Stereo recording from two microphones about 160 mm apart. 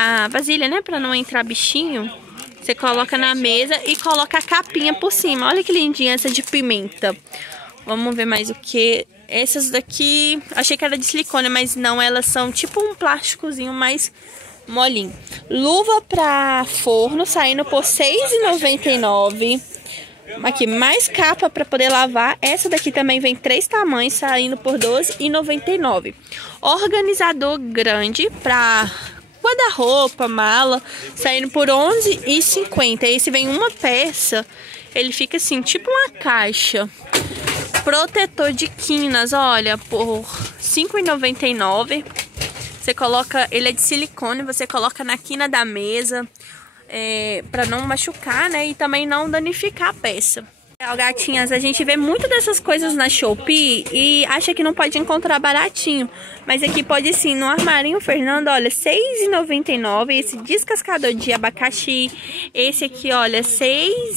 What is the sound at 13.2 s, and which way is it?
Speech, 20° right (ahead or behind).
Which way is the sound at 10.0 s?
15° right (ahead or behind).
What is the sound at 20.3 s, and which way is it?
Speech, 25° right (ahead or behind).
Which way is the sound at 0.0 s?
10° right (ahead or behind).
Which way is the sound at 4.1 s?
15° right (ahead or behind).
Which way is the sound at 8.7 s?
35° right (ahead or behind).